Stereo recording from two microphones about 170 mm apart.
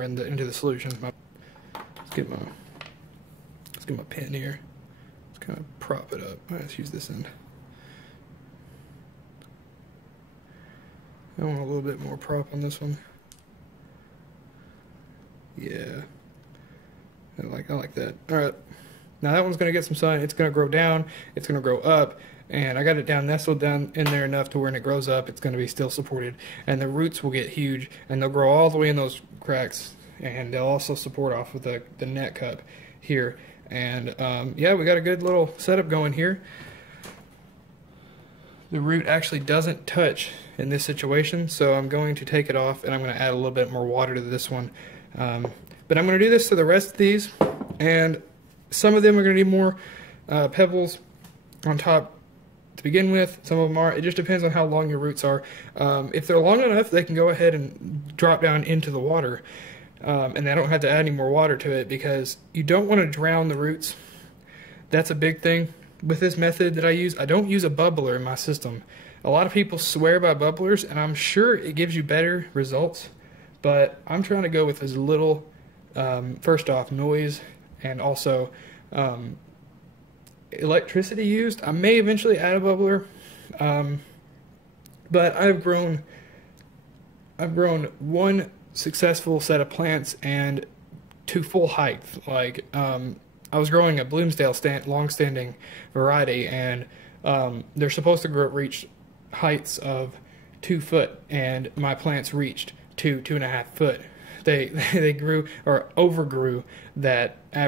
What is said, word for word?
in the, into the solution. My, let's get my let's get my pen here. Let's kind of prop it up. Let's use this end. I want a little bit more prop on this one. Yeah, I like I like that. All right, now that one's gonna get some sun. It's gonna grow down. It's gonna grow up. And I got it down, nestled down in there enough to when it grows up, it's going to be still supported. And the roots will get huge, and they'll grow all the way in those cracks. And they'll also support off of the, the net cup here. And um, yeah, we got a good little setup going here. The root actually doesn't touch in this situation, so I'm going to take it off, and I'm going to add a little bit more water to this one. Um, but I'm going to do this to the rest of these, and some of them are going to need more uh, pebbles on top to begin with. Some of them are. It just depends on how long your roots are. Um, if they're long enough, they can go ahead and drop down into the water, um, and I don't have to add any more water to it, because you don't want to drown the roots. That's a big thing with this method that I use. I don't use a bubbler in my system. A lot of people swear by bubblers, and I'm sure it gives you better results, but I'm trying to go with as little, um, first off, noise, and also um, electricity used. I may eventually add a bubbler, um, but I've grown I've grown one successful set of plants and to full height. Like um, I was growing a Bloomsdale stand, long-standing variety, and um, they're supposed to grow, reach heights of two foot, and my plants reached two two and a half foot. They they grew or overgrew that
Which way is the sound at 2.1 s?
55° right (ahead or behind).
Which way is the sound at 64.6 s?
60° right (ahead or behind).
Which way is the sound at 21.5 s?
55° right (ahead or behind).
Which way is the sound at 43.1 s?
55° right (ahead or behind).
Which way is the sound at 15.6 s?
60° right (ahead or behind).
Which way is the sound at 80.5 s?
55° right (ahead or behind).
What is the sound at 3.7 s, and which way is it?
Speech, 55° right (ahead or behind).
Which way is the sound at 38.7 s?
50° right (ahead or behind).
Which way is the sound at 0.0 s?
55° right (ahead or behind).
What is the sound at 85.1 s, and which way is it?
Speech, 60° right (ahead or behind).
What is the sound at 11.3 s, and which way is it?
Speech, 60° right (ahead or behind).